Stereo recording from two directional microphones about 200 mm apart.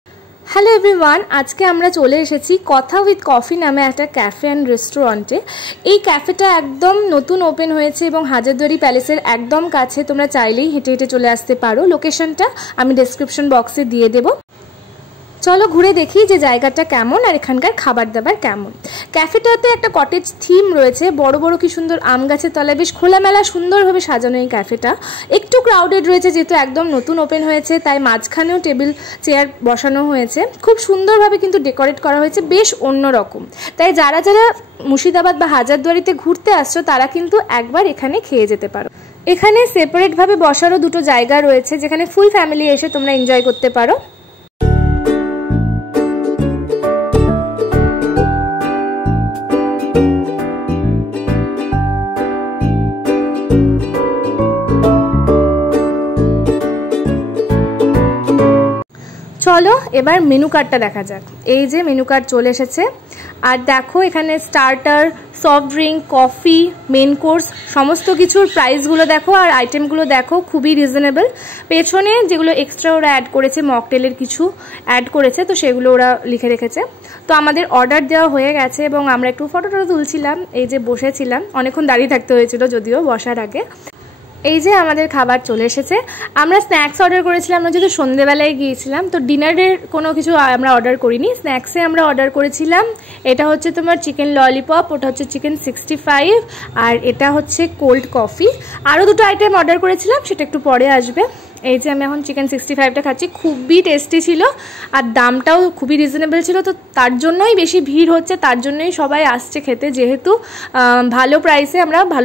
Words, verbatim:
Hello everyone, आज के आमरा चले एसेছি कथा उइथ कफि नामे एक कैफे एंड रेस्टुरेंटे। এই ক্যাফেটা একদম নতুন ওপেন হয়েছে এবং হাজারদুয়ারি প্যালেসের একদম কাছে। তোমরা চাইলেই হেঁটে হেঁটে চলে আসতে পারো। লোকেশনটা আমি ডেসক্রিপশন বক্সে দিয়ে দেব। চলো ঘুরে দেখি যে জায়গাটা কেমন আর এখানকার খাবার দাবার কেমন। ক্যাফেটাতে একটা কটেজ থিম রয়েছে, বড় বড় কি সুন্দর আম গাছের তলায় বেশ খোলামেলা সুন্দরভাবে সাজানো এই ক্যাফেটা। একটু ক্রাউডেড রয়েছে যেহেতু একদম নতুন ওপেন হয়েছে, তাই মাঝখানেও টেবিল চেয়ার বসানো হয়েছে। খুব সুন্দরভাবে কিন্তু ডেকোরেট করা হয়েছে, বেশ অন্যরকম। তাই যারা যারা মুর্শিদাবাদ বা হাজারদুয়ারিতে ঘুরতে আসছো তারা কিন্তু একবার এখানে খেয়ে যেতে পারো। এখানে সেপারেটভাবে বসারও দুটো জায়গা রয়েছে যেখানে ফুল ফ্যামিলি এসে তোমরা এনজয় করতে পারো। চলো এবার মেনু কার্ডটা দেখা যাক। এই যে মেনু কার্ড চলে এসেছে, আর দেখো এখানে starter, soft drink, coffee, main course সমস্ত কিছুর প্রাইসগুলো দেখো আর আইটেমগুলো দেখো, খুবই রিজনেবল। পেছনে যেগুলো এক্সট্রা ওরা অ্যাড করেছে, মকটেলের কিছু অ্যাড করেছে, তো সেগুলো ওরা লিখে রেখেছে। তো আমাদের অর্ডার দেওয়া হয়ে গেছে এবং আমরা একটু ফটোটা তুলছিলাম। এই যে বসেছিলাম, অনেকক্ষণ দাঁড়িয়ে থাকতে হয়েছিল যদিও বসার আগে। এই যে আমাদের খাবার চলে এসেছে। আমরা স্ন্যাক্স অর্ডার করেছিলাম, আমরা যেহেতু সন্ধ্যেবেলায় গিয়েছিলাম, তো ডিনারের কোনো কিছু আমরা অর্ডার করিনি। স্ন্যাক্সে আমরা অর্ডার করেছিলাম, এটা হচ্ছে তোমার চিকেন ললিপপ, ওটা হচ্ছে চিকেন সিক্সটি ফাইভ, আর এটা হচ্ছে কোল্ড কফি। আরও দুটো আইটেম অর্ডার করেছিলাম, সেটা একটু পরে আসবে। এই যে আমি এখন চিকেন সিক্সটি ফাইভটা খাচ্ছি, খুবই টেস্টি ছিল আর দামটাও খুবই রিজনেবল ছিল। তো তার জন্যই বেশি ভিড় হচ্ছে, তার জন্যই সবাই আসছে খেতে, যেহেতু ভালো প্রাইসে আমরা ভালো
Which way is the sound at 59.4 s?
10° left (ahead or behind).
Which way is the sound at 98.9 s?
5° left (ahead or behind).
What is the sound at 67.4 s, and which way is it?
A woman's voice, 10° left (ahead or behind).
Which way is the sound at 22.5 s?
20° left (ahead or behind).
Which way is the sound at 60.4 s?
10° left (ahead or behind).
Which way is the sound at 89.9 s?
Centre (ahead or behind).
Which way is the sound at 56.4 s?
5° left (ahead or behind).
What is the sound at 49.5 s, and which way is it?
Music, 5° left (ahead or behind).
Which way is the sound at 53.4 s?
5° left (ahead or behind).